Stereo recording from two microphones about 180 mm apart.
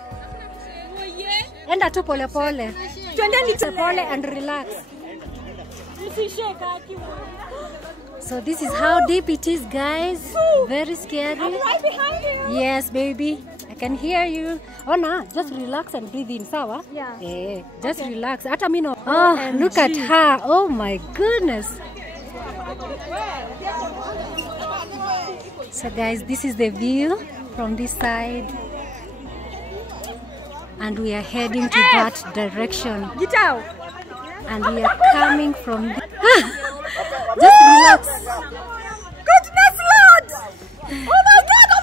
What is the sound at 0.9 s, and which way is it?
Music, 55° right (ahead or behind).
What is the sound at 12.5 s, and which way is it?
A woman's voice, centre (ahead or behind).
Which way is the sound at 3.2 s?
15° right (ahead or behind).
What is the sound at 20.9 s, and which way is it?
Speech, 10° left (ahead or behind).